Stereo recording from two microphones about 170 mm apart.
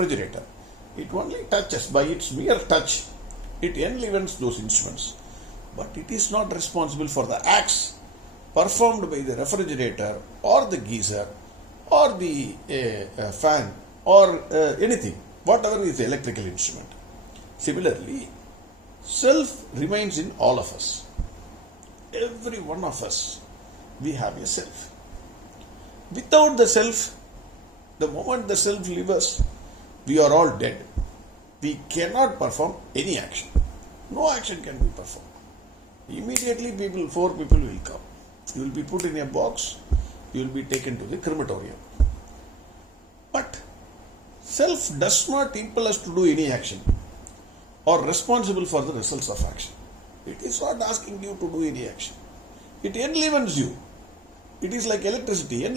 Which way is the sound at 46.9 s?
30° right (ahead or behind).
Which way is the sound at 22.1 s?
40° right (ahead or behind).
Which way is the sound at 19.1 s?
40° right (ahead or behind).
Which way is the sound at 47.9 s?
40° right (ahead or behind).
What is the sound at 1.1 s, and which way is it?
A man's voice, 40° right (ahead or behind).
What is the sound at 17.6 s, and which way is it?
Speech, 40° right (ahead or behind).